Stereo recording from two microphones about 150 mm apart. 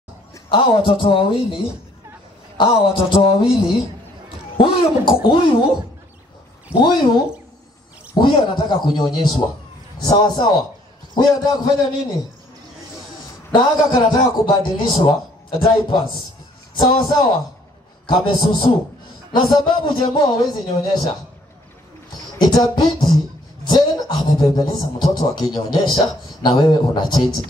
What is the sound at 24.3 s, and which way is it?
Speech, 25° left (ahead or behind).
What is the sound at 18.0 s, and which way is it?
Speech, 30° left (ahead or behind).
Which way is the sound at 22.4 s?
25° left (ahead or behind).